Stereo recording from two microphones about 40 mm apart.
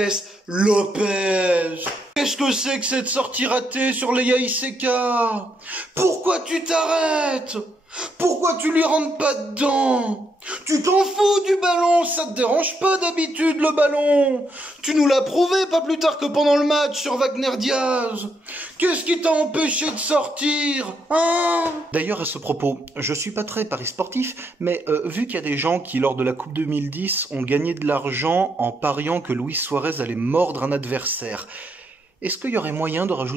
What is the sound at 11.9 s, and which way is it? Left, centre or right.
Speech, right.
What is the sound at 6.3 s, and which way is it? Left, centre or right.
Speech, right.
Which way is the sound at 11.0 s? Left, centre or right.
Centre.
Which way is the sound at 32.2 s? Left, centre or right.
Right.